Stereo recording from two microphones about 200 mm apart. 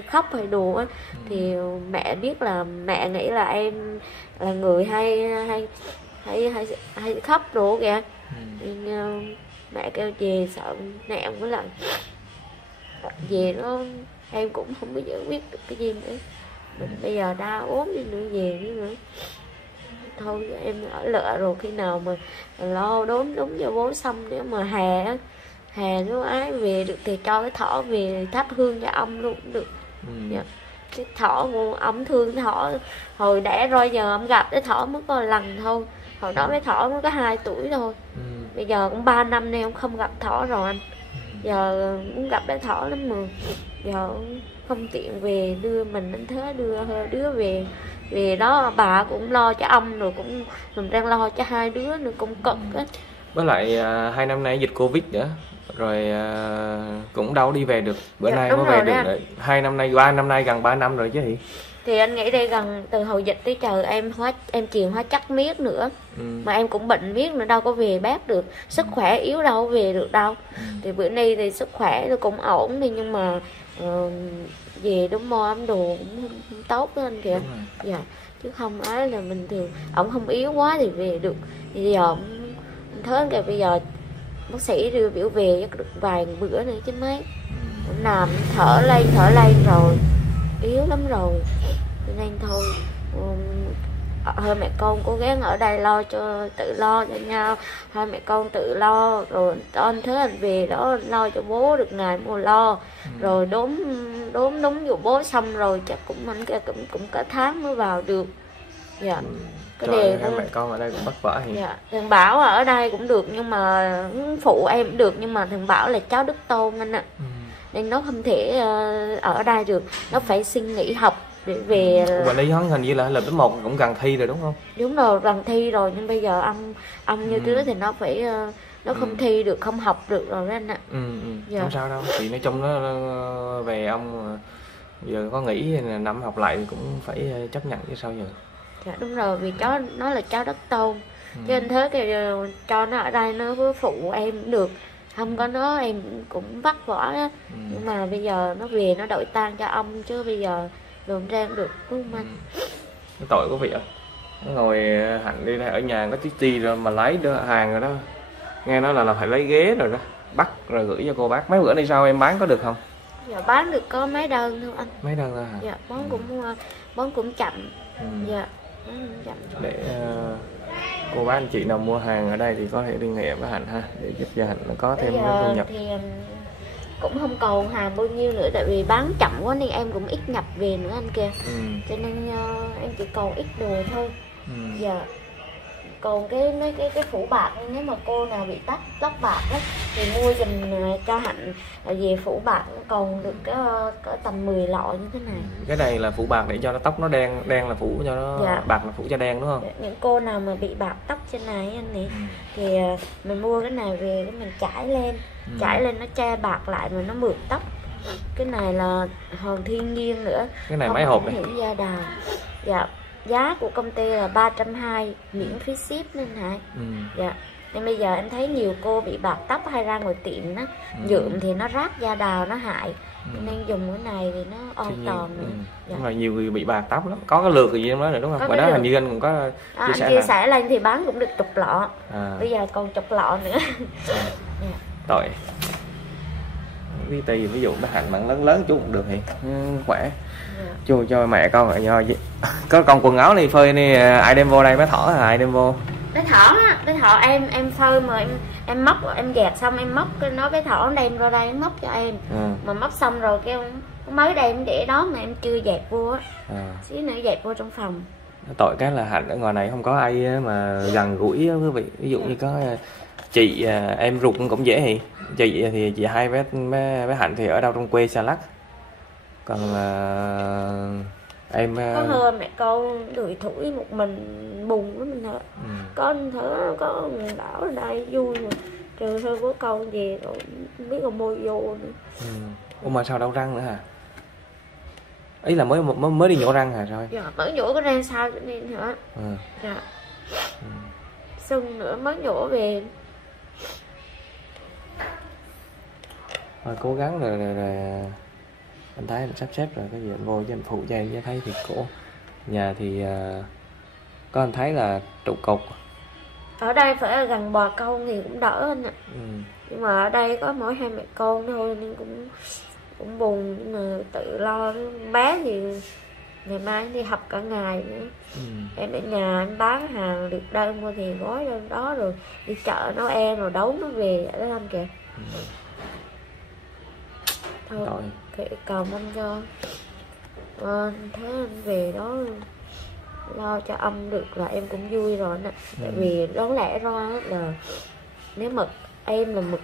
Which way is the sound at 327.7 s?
10° right (ahead or behind).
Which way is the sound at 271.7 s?
5° right (ahead or behind).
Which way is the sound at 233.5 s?
Centre (ahead or behind).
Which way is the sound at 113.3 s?
5° right (ahead or behind).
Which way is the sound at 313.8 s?
10° right (ahead or behind).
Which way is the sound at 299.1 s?
45° right (ahead or behind).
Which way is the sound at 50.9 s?
5° right (ahead or behind).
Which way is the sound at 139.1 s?
5° right (ahead or behind).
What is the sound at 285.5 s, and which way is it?
A man's voice, 10° right (ahead or behind).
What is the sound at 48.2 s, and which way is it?
Speech, 5° right (ahead or behind).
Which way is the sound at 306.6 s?
10° right (ahead or behind).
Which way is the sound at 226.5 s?
5° right (ahead or behind).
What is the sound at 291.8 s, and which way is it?
A man's voice, 10° right (ahead or behind).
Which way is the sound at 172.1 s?
15° right (ahead or behind).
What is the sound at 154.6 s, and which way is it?
A woman's voice, 15° right (ahead or behind).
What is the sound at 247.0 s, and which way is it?
A man's voice, 30° right (ahead or behind).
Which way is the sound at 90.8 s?
10° right (ahead or behind).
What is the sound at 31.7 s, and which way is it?
A woman's voice, 5° right (ahead or behind).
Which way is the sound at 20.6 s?
5° right (ahead or behind).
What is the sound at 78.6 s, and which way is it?
A woman's voice, centre (ahead or behind).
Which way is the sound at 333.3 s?
10° right (ahead or behind).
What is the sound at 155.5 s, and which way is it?
Speech, centre (ahead or behind).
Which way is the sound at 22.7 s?
10° right (ahead or behind).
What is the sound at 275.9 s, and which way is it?
A man's voice, 15° right (ahead or behind).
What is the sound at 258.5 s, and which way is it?
Speech, centre (ahead or behind).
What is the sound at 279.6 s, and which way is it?
A man's voice, 10° right (ahead or behind).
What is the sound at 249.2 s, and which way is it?
A woman's voice, 10° right (ahead or behind).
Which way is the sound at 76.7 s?
5° right (ahead or behind).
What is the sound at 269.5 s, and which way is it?
Speech, 5° right (ahead or behind).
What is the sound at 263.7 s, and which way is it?
Speech, centre (ahead or behind).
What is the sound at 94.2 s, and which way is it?
A woman's voice, 10° right (ahead or behind).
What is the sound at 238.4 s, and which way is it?
A man's voice, 20° right (ahead or behind).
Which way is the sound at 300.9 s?
10° right (ahead or behind).